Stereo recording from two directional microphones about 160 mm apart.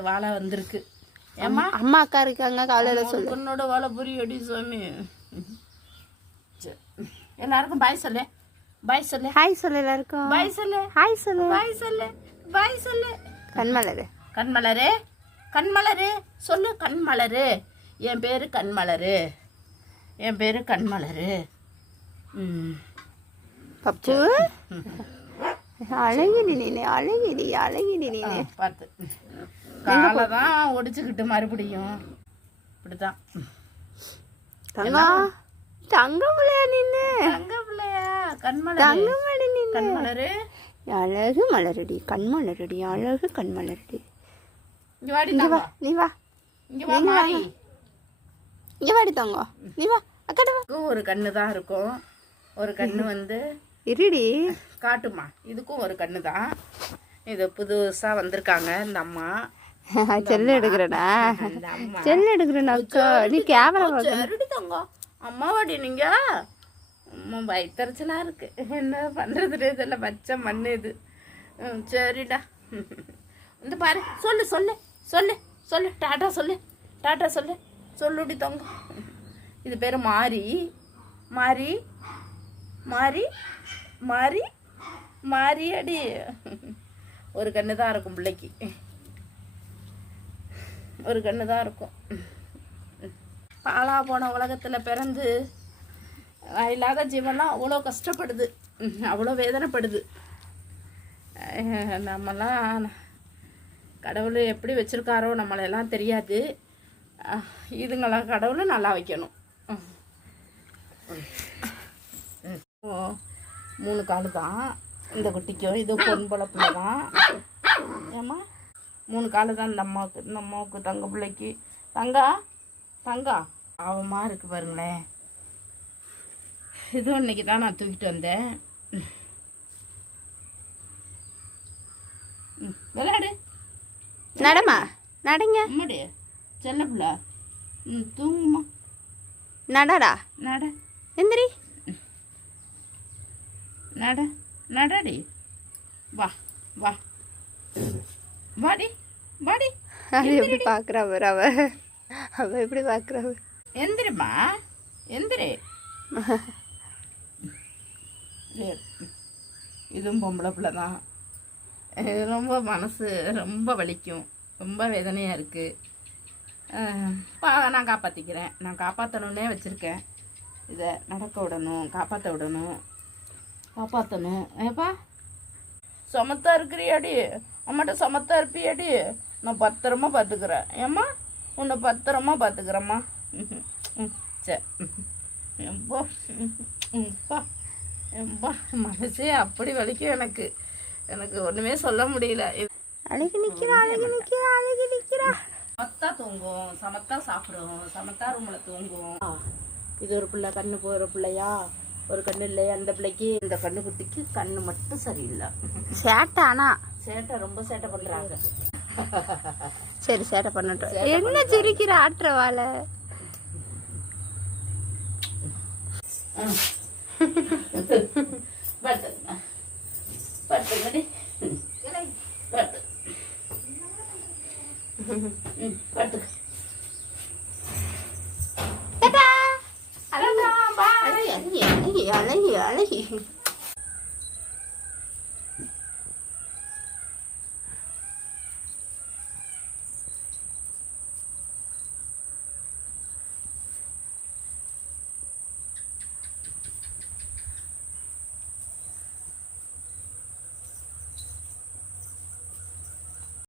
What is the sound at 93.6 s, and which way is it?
Speech, 10° right (ahead or behind).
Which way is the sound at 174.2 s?
10° right (ahead or behind).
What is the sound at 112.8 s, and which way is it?
A woman's voice, 30° right (ahead or behind).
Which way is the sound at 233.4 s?
10° right (ahead or behind).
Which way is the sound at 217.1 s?
5° right (ahead or behind).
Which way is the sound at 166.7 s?
20° right (ahead or behind).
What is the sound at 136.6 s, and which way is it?
Speech, 45° right (ahead or behind).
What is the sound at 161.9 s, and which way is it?
A woman's voice, 20° right (ahead or behind).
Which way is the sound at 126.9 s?
45° right (ahead or behind).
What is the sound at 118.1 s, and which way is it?
Speech, 25° right (ahead or behind).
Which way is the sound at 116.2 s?
25° right (ahead or behind).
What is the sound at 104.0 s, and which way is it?
A woman's voice, 20° right (ahead or behind).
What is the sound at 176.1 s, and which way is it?
A woman's voice, 10° right (ahead or behind).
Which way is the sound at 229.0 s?
5° right (ahead or behind).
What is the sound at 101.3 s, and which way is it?
Speech, 10° right (ahead or behind).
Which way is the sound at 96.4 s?
25° right (ahead or behind).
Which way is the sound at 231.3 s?
25° right (ahead or behind).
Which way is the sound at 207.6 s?
25° right (ahead or behind).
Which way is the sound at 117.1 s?
10° right (ahead or behind).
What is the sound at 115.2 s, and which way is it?
Speech, 25° right (ahead or behind).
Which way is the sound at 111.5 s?
Centre (ahead or behind).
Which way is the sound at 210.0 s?
25° right (ahead or behind).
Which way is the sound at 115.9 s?
10° right (ahead or behind).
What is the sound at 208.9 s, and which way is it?
Snake, 30° right (ahead or behind).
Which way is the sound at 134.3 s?
5° right (ahead or behind).